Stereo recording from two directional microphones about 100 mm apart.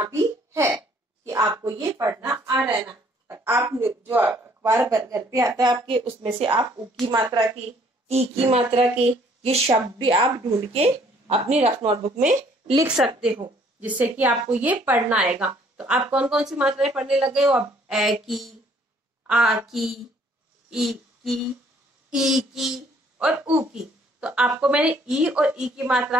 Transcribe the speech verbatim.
भी है कि आपको ये पढ़ना आ रहा है ना। आप जो अखबार घर पे आता है आपके, उसमें से आप ऊ की मात्रा की, ई की मात्रा की, ये शब्द भी आप ढूंढ के अपनी रफ नोटबुक में लिख सकते हो, जिससे कि आपको ये पढ़ना आएगा। तो आप कौन कौन सी मात्राएं पढ़ने लग गए हो अब? ए की, आ की, ई की, ई की और ऊ की। तो आपको मैंने ई और ई की मात्रा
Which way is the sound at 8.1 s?
90° right.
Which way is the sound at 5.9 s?
60° right (ahead or behind).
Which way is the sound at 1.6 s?
30° right (ahead or behind).